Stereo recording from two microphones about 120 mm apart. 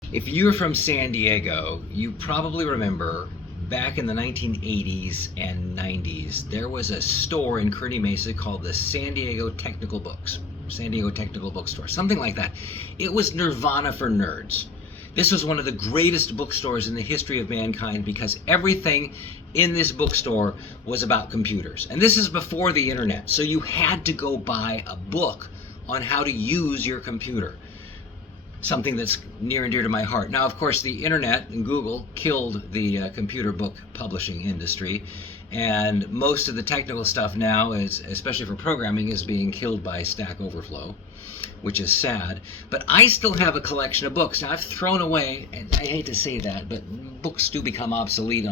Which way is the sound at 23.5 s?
25° left (ahead or behind).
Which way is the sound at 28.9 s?
15° left (ahead or behind).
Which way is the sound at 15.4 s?
25° left (ahead or behind).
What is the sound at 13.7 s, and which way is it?
Speech, 20° left (ahead or behind).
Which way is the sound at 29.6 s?
25° left (ahead or behind).